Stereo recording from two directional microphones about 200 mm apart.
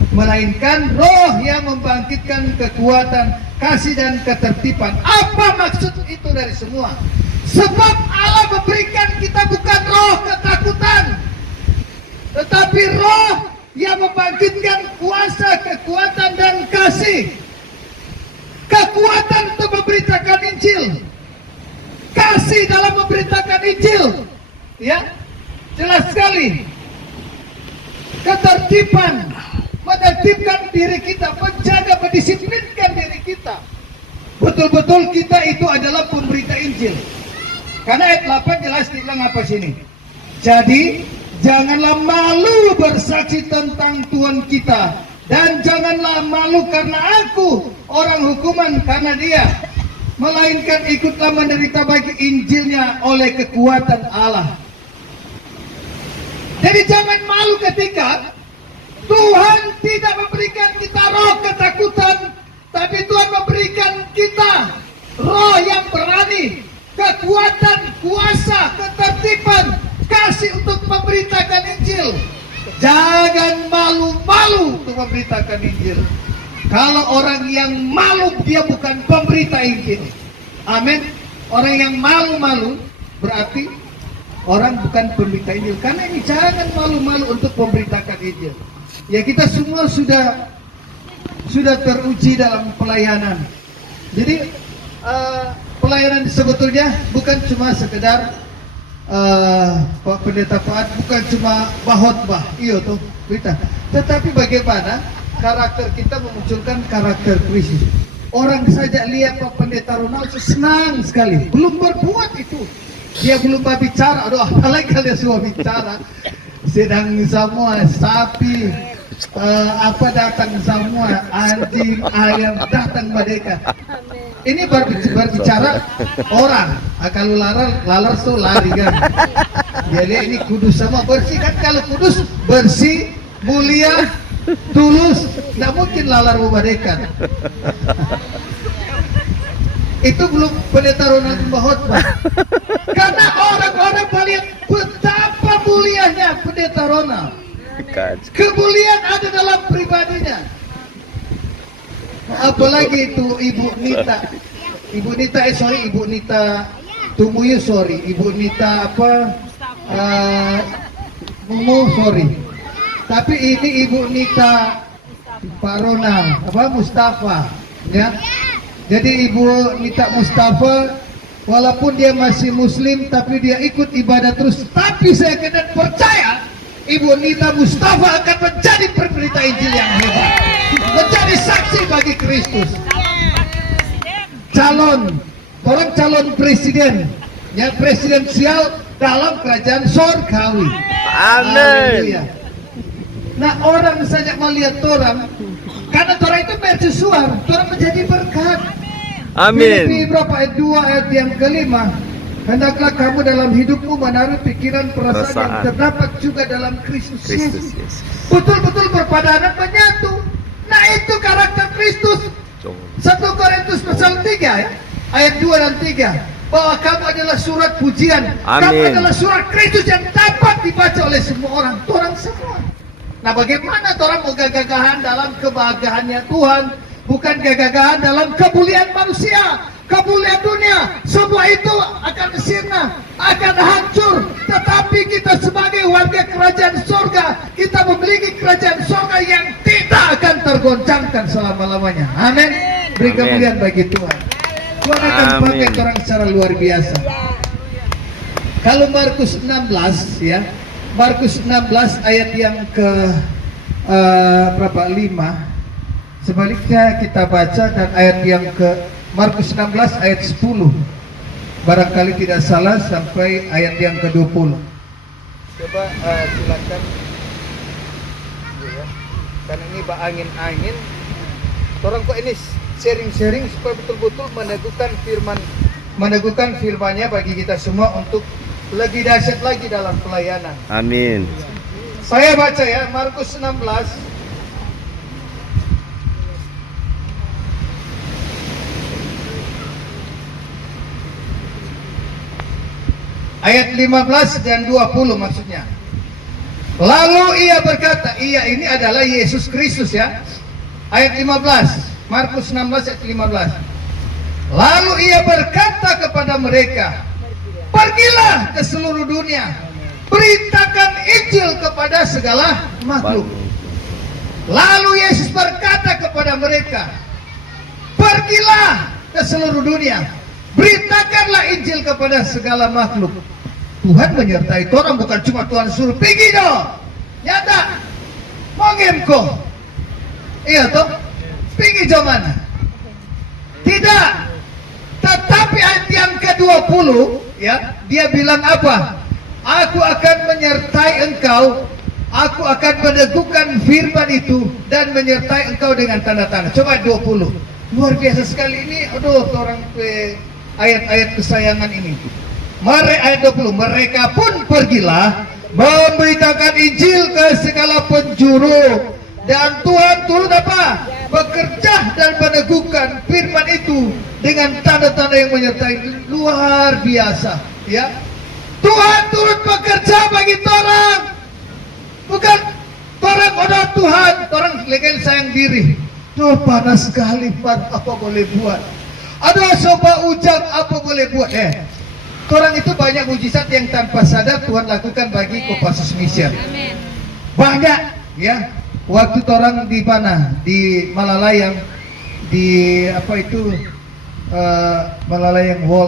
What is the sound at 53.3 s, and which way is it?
A man's voice, 55° right (ahead or behind).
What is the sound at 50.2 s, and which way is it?
A man's voice, 50° right (ahead or behind).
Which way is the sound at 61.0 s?
45° right (ahead or behind).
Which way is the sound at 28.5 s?
50° right (ahead or behind).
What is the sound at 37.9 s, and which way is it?
Speech, 50° right (ahead or behind).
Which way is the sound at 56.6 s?
45° right (ahead or behind).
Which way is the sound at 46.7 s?
50° right (ahead or behind).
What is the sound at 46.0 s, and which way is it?
Speech, 50° right (ahead or behind).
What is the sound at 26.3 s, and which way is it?
Speech, 50° right (ahead or behind).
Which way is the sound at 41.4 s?
40° right (ahead or behind).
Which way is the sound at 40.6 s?
50° right (ahead or behind).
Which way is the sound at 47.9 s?
45° right (ahead or behind).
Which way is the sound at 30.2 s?
50° right (ahead or behind).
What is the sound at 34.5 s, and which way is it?
Speech, 45° right (ahead or behind).